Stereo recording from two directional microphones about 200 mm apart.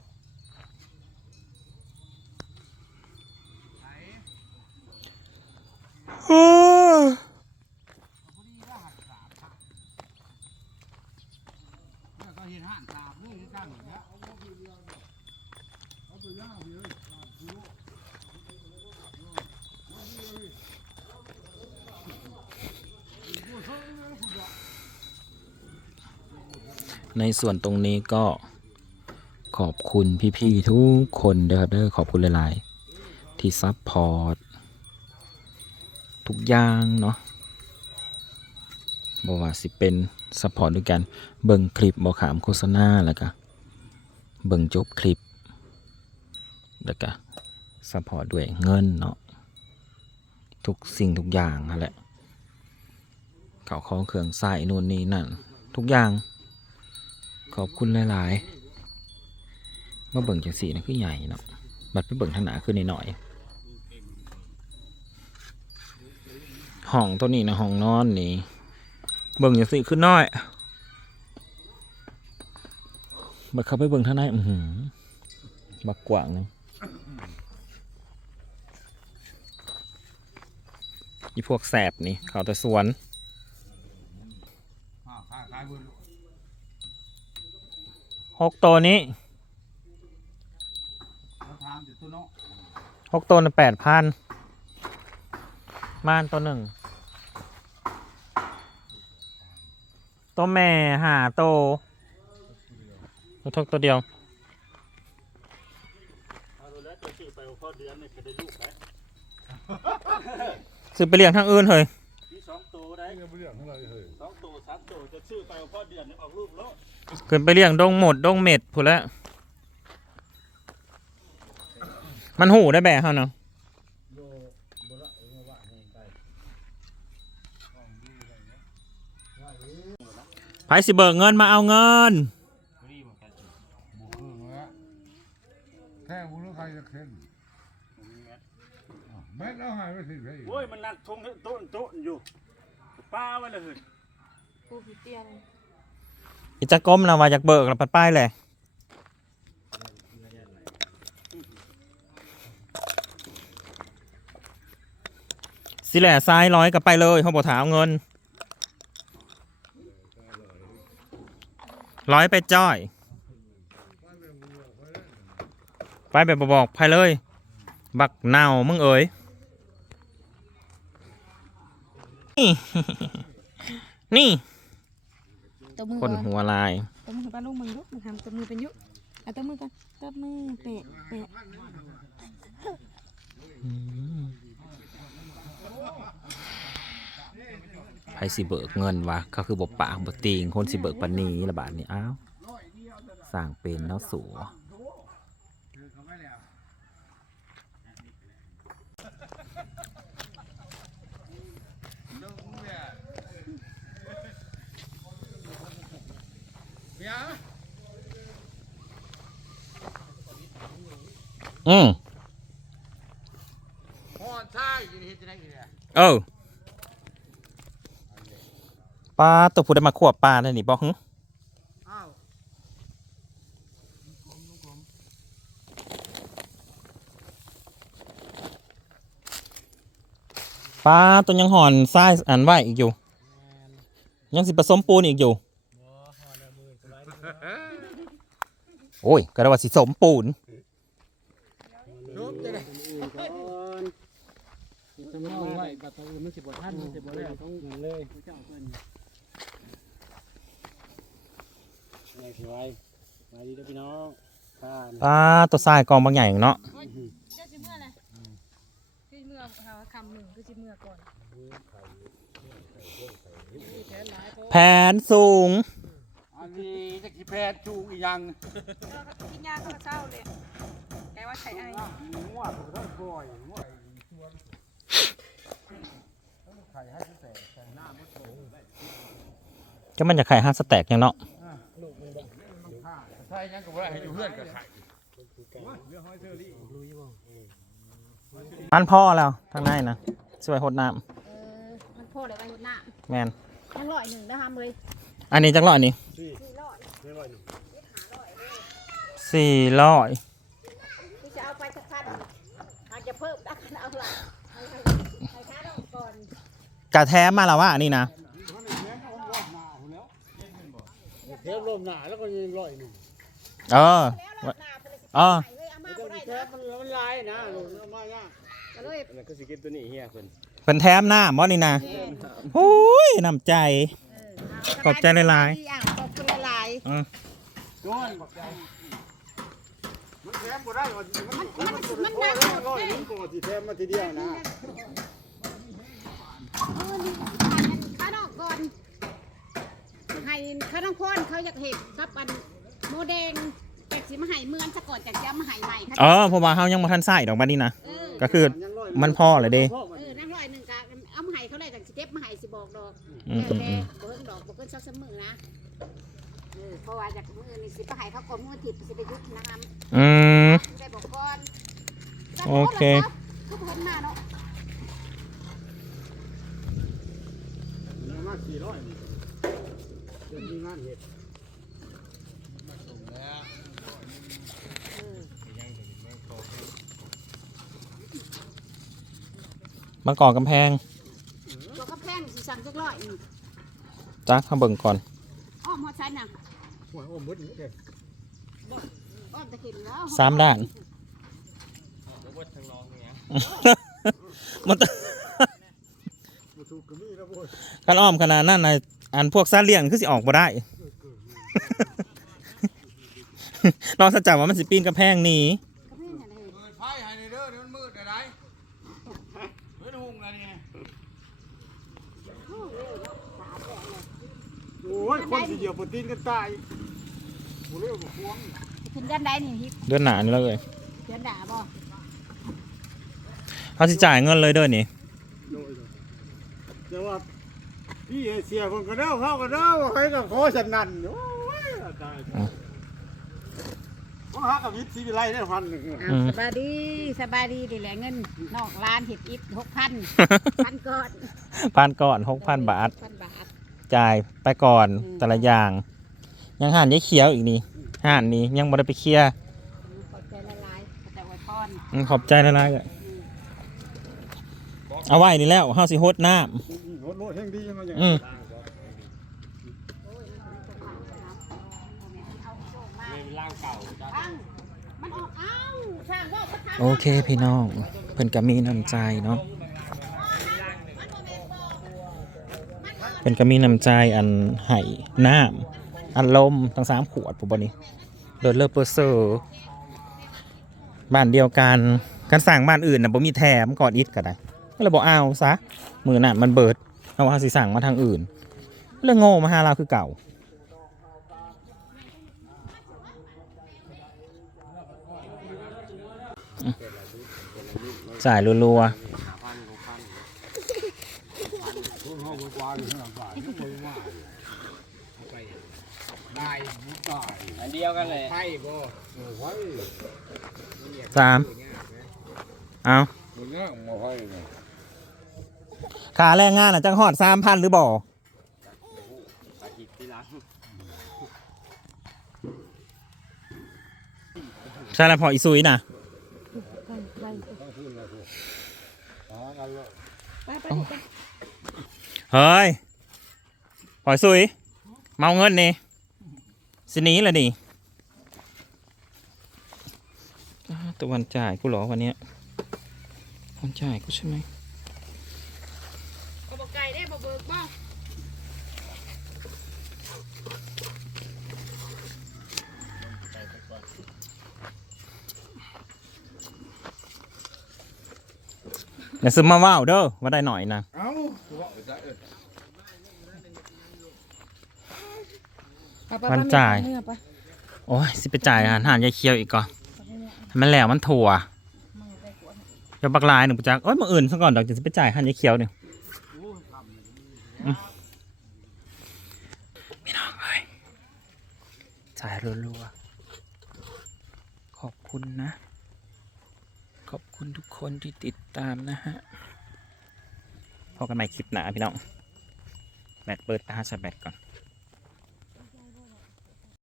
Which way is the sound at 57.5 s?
Centre (ahead or behind).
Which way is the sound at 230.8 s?
25° right (ahead or behind).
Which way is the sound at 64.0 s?
5° left (ahead or behind).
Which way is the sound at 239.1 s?
20° right (ahead or behind).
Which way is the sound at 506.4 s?
50° right (ahead or behind).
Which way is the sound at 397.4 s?
30° right (ahead or behind).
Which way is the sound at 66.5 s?
5° right (ahead or behind).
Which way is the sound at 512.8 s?
15° right (ahead or behind).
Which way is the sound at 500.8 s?
Centre (ahead or behind).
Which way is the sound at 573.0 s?
5° right (ahead or behind).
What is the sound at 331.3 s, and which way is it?
A man's voice, 15° right (ahead or behind).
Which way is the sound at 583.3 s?
25° right (ahead or behind).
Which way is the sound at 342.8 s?
20° right (ahead or behind).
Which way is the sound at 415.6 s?
Centre (ahead or behind).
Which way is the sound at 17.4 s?
5° left (ahead or behind).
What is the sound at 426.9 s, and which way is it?
Speech, 5° left (ahead or behind).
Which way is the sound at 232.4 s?
5° left (ahead or behind).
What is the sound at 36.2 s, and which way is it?
Speech, 5° left (ahead or behind).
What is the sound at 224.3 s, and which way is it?
Snake, 55° right (ahead or behind).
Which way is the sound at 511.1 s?
20° right (ahead or behind).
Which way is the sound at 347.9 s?
25° right (ahead or behind).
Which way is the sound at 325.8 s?
45° right (ahead or behind).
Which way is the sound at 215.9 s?
10° right (ahead or behind).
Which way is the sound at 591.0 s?
10° right (ahead or behind).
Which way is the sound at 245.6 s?
60° right (ahead or behind).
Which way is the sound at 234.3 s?
30° right (ahead or behind).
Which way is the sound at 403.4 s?
25° right (ahead or behind).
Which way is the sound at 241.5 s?
Centre (ahead or behind).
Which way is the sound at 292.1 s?
20° left (ahead or behind).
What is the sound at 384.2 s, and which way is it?
A man's voice, 20° right (ahead or behind).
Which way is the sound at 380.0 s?
25° right (ahead or behind).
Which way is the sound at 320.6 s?
15° right (ahead or behind).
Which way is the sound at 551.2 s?
45° right (ahead or behind).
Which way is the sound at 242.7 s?
40° right (ahead or behind).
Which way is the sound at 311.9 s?
90° right.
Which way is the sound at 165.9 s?
10° right (ahead or behind).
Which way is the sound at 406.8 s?
25° right (ahead or behind).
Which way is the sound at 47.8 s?
35° left (ahead or behind).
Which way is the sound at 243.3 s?
25° right (ahead or behind).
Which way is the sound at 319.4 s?
15° left (ahead or behind).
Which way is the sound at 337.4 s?
20° right (ahead or behind).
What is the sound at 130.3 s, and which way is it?
A man's voice, 20° right (ahead or behind).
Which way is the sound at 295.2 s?
Centre (ahead or behind).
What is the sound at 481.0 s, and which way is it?
A man's voice, 20° right (ahead or behind).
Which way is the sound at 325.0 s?
65° right (ahead or behind).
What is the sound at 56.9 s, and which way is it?
Wind chime, 60° right (ahead or behind).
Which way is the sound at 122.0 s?
15° right (ahead or behind).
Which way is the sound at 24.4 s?
Centre (ahead or behind).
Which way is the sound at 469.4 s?
55° right (ahead or behind).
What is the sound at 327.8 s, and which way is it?
A man's voice, 10° right (ahead or behind).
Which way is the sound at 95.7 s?
Centre (ahead or behind).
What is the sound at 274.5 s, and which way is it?
Sneeze, 5° right (ahead or behind).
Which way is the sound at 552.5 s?
40° right (ahead or behind).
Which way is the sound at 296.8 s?
5° right (ahead or behind).